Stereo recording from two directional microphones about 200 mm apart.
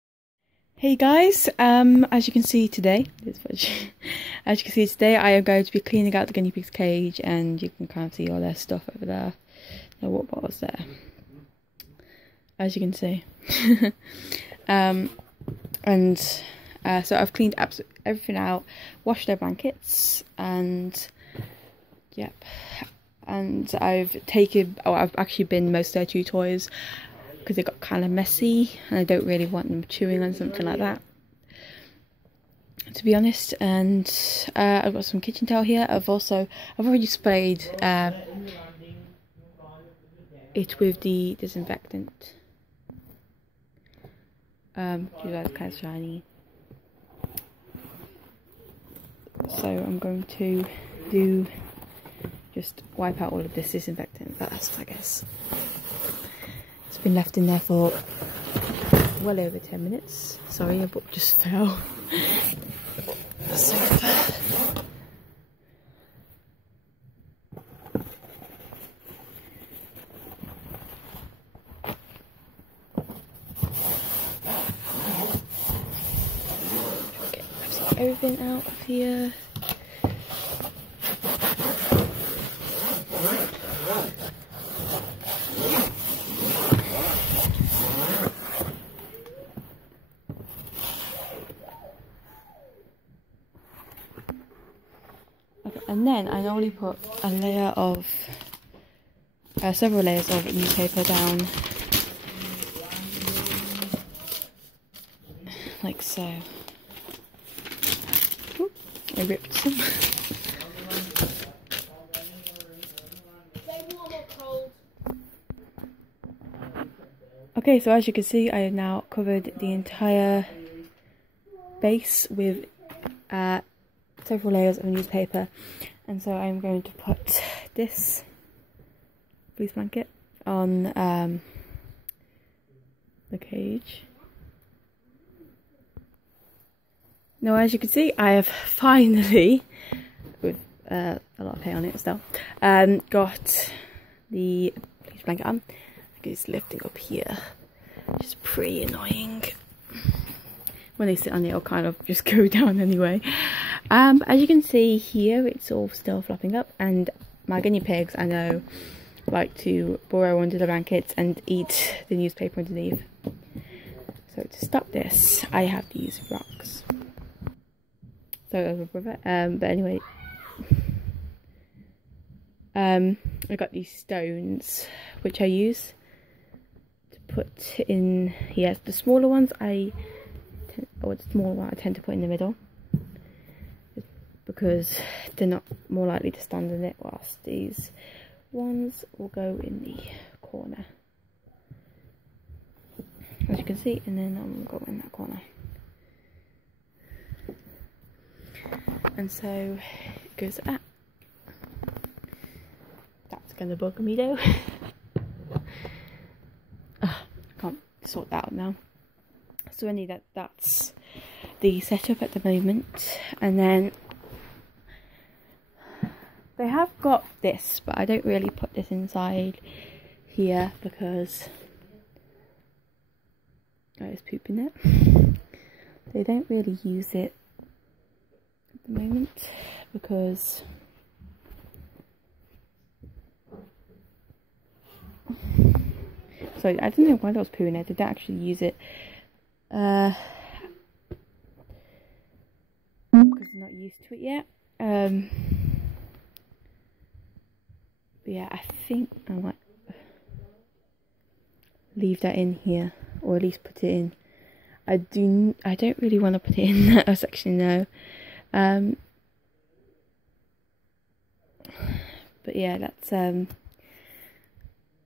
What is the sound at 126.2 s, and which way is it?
Speech, centre (ahead or behind).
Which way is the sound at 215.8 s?
Centre (ahead or behind).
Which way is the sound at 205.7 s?
Centre (ahead or behind).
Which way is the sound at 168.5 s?
Centre (ahead or behind).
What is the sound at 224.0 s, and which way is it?
Speech, 10° right (ahead or behind).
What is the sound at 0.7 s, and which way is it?
A woman's voice, centre (ahead or behind).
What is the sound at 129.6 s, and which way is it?
Speech, centre (ahead or behind).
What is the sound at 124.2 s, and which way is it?
A woman's voice, 15° left (ahead or behind).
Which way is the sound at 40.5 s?
5° left (ahead or behind).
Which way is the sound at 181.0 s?
5° left (ahead or behind).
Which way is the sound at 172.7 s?
5° right (ahead or behind).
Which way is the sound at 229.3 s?
35° right (ahead or behind).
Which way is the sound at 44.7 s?
Centre (ahead or behind).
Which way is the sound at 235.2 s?
20° right (ahead or behind).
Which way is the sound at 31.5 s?
Centre (ahead or behind).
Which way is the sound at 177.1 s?
5° left (ahead or behind).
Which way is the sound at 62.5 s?
35° right (ahead or behind).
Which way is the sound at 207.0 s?
Centre (ahead or behind).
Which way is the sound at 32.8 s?
Centre (ahead or behind).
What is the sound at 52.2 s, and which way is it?
Speech, 5° left (ahead or behind).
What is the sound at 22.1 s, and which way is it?
Speech, centre (ahead or behind).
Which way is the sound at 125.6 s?
Centre (ahead or behind).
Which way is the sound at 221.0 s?
Centre (ahead or behind).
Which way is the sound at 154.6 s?
5° left (ahead or behind).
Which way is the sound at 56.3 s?
10° left (ahead or behind).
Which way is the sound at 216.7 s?
15° right (ahead or behind).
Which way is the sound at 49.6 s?
5° left (ahead or behind).